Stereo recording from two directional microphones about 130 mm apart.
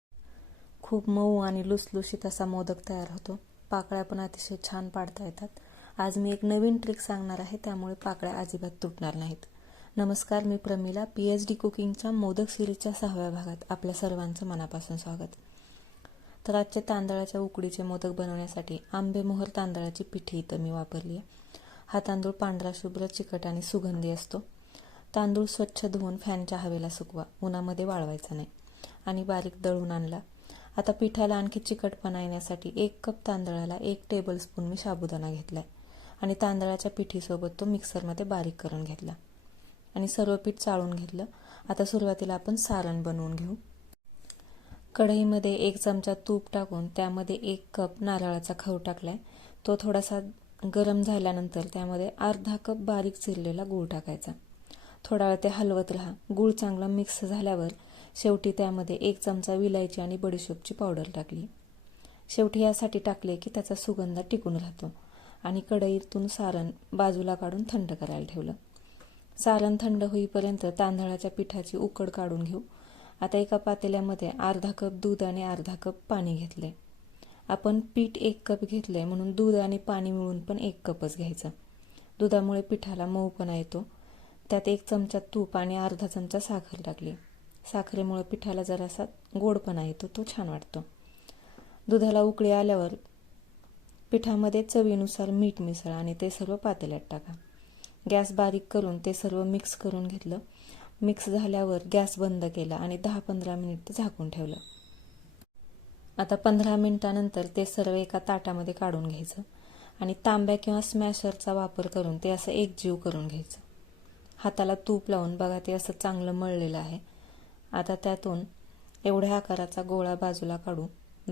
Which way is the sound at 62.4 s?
40° left (ahead or behind).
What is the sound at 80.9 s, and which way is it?
A woman's voice, 45° left (ahead or behind).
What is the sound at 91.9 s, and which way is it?
A woman's voice, 45° left (ahead or behind).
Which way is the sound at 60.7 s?
35° left (ahead or behind).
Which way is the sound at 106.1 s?
35° left (ahead or behind).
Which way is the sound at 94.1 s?
50° left (ahead or behind).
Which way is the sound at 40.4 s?
35° left (ahead or behind).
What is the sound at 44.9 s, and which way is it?
Speech, 35° left (ahead or behind).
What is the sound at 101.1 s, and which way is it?
Speech, 50° left (ahead or behind).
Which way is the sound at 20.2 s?
35° left (ahead or behind).